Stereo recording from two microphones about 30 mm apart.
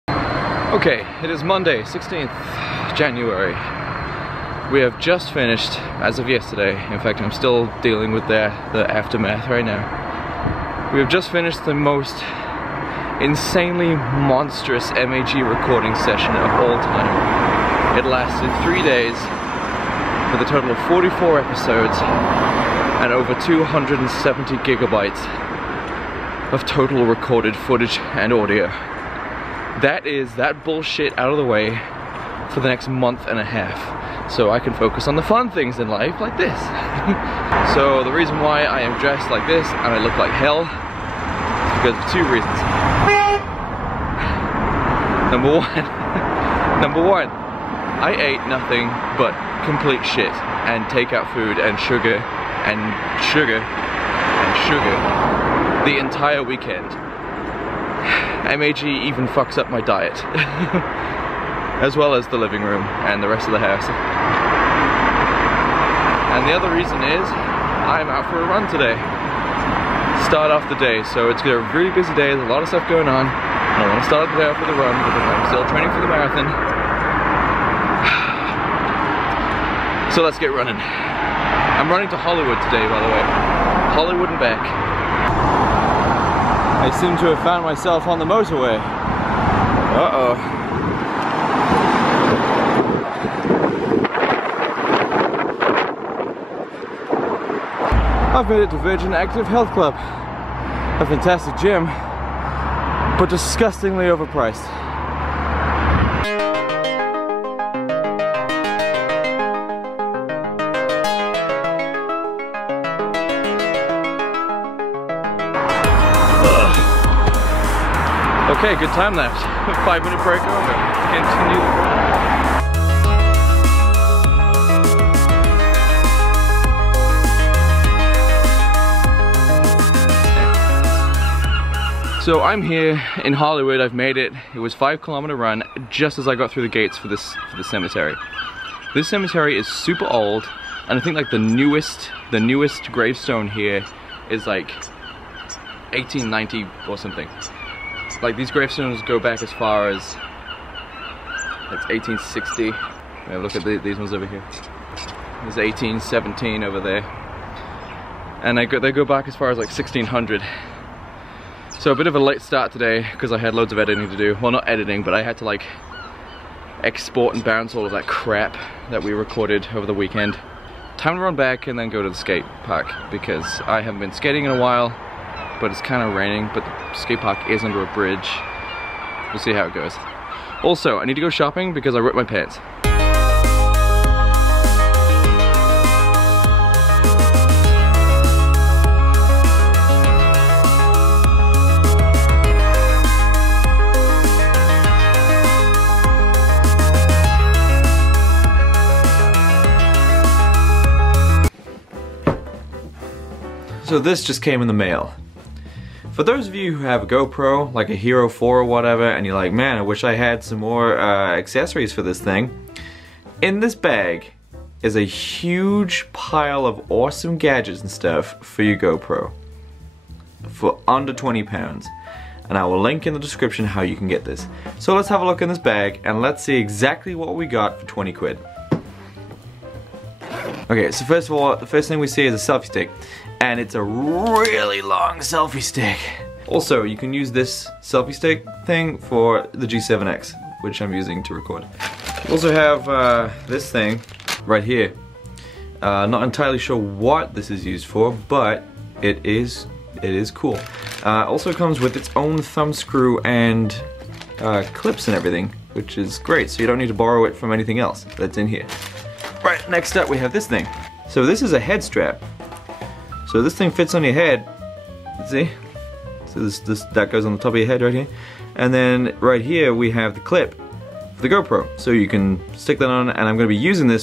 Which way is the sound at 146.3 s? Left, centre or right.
Centre.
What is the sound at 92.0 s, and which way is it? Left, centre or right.
Vehicle, left.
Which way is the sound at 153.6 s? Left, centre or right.
Centre.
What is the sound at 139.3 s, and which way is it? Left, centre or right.
Speech, centre.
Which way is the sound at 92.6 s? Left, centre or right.
Left.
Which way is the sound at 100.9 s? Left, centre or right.
Centre.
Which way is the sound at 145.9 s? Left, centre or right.
Centre.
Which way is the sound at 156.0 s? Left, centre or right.
Centre.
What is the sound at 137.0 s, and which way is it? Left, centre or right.
Speech, centre.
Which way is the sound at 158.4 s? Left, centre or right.
Centre.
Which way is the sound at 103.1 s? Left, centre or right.
Centre.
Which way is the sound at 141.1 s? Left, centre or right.
Centre.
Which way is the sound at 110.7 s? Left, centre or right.
Centre.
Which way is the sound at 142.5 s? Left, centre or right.
Centre.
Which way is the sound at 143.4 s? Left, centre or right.
Centre.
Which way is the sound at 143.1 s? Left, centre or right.
Centre.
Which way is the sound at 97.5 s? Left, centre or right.
Centre.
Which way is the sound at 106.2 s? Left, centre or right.
Centre.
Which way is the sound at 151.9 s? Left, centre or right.
Centre.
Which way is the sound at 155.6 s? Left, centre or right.
Centre.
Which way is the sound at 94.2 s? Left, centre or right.
Right.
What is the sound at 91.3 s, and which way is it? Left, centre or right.
Vehicle, centre.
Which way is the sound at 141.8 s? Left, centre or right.
Centre.